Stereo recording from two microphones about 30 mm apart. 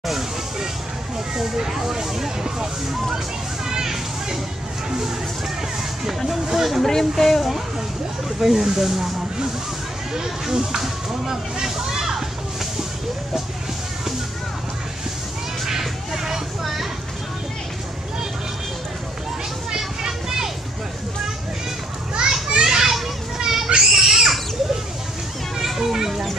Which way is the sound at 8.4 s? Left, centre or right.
Centre.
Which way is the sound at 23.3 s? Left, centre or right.
Centre.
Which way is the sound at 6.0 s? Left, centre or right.
Centre.